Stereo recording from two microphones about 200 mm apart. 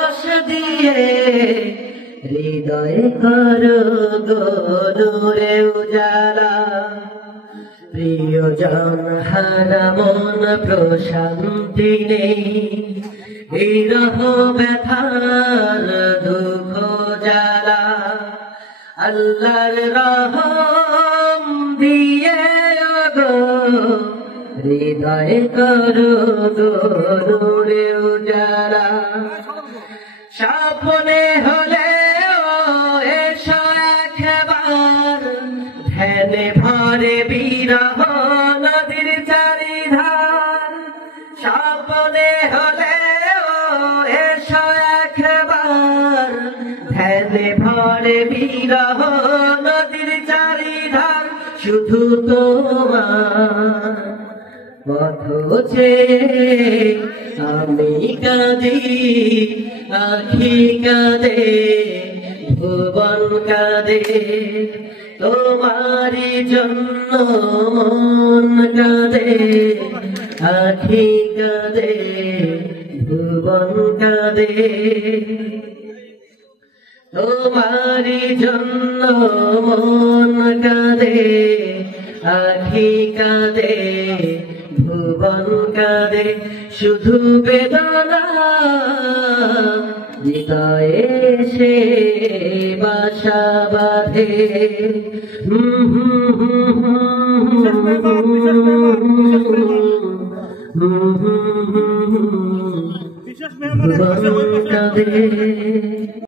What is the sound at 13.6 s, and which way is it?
Mantra, 60° right (ahead or behind).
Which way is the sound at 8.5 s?
55° right (ahead or behind).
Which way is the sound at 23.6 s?
50° right (ahead or behind).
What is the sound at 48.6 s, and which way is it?
Chant, 50° right (ahead or behind).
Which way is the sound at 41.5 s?
45° right (ahead or behind).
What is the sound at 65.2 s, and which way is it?
Mantra, 55° right (ahead or behind).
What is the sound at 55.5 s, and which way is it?
Chant, 55° right (ahead or behind).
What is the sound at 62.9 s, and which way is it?
Mantra, 55° right (ahead or behind).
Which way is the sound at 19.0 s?
50° right (ahead or behind).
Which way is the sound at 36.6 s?
55° right (ahead or behind).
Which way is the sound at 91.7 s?
50° right (ahead or behind).